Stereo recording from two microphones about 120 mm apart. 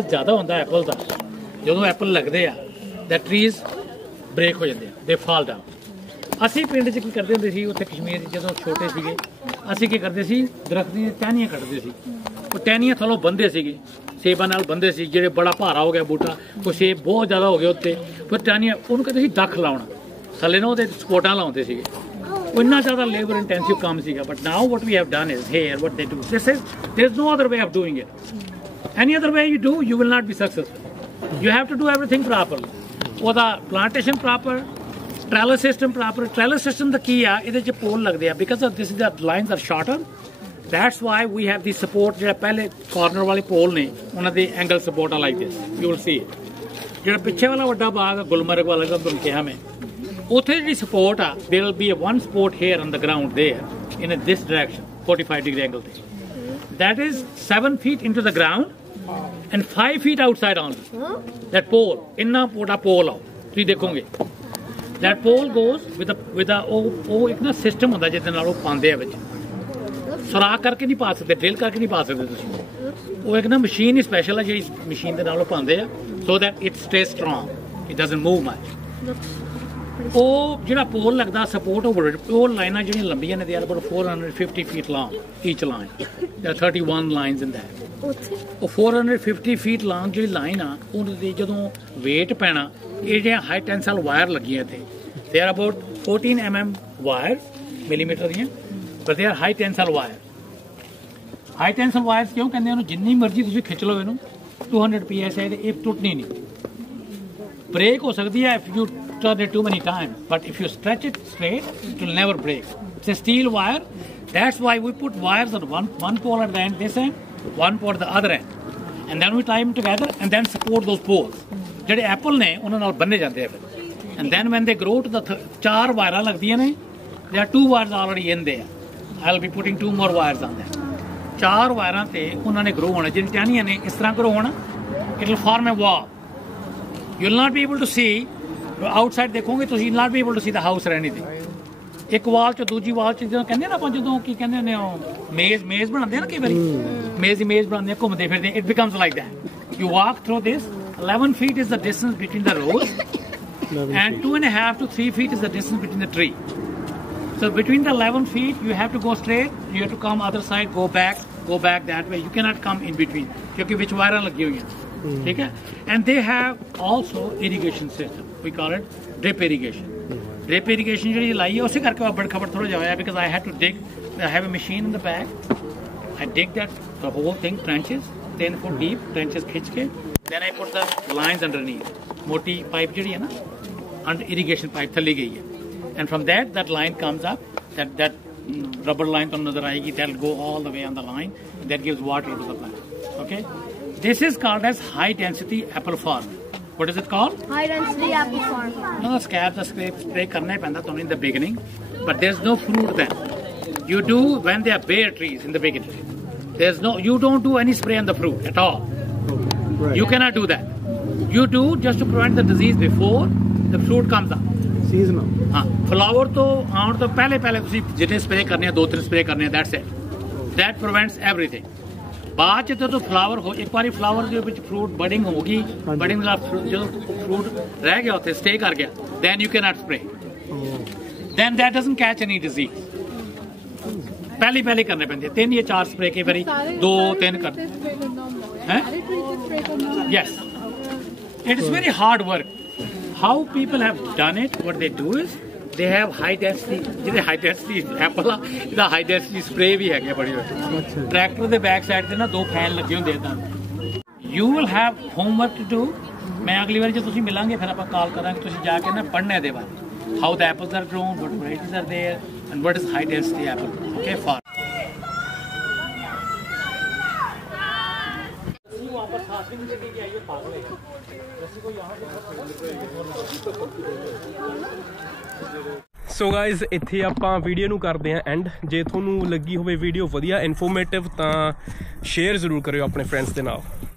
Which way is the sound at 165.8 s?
5° right (ahead or behind).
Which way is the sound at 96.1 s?
20° right (ahead or behind).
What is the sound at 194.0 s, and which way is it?
Speech, 10° right (ahead or behind).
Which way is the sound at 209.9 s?
10° right (ahead or behind).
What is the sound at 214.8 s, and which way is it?
Speech, 30° right (ahead or behind).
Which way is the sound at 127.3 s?
10° right (ahead or behind).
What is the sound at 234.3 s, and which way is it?
Speech, 10° right (ahead or behind).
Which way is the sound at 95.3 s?
10° right (ahead or behind).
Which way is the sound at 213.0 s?
15° right (ahead or behind).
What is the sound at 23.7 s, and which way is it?
Speech, 5° right (ahead or behind).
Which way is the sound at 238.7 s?
5° right (ahead or behind).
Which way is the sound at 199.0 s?
5° right (ahead or behind).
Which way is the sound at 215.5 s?
15° right (ahead or behind).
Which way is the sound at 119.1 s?
5° right (ahead or behind).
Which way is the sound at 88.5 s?
5° right (ahead or behind).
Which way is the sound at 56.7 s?
5° right (ahead or behind).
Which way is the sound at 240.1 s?
10° right (ahead or behind).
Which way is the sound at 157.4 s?
10° right (ahead or behind).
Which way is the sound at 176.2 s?
10° right (ahead or behind).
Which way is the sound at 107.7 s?
5° right (ahead or behind).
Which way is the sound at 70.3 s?
10° right (ahead or behind).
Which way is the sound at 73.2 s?
10° right (ahead or behind).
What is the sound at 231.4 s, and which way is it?
A man's voice, 5° right (ahead or behind).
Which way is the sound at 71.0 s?
10° right (ahead or behind).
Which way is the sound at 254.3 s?
10° right (ahead or behind).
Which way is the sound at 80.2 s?
5° right (ahead or behind).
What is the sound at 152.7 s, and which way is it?
Speech, 35° right (ahead or behind).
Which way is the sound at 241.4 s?
5° right (ahead or behind).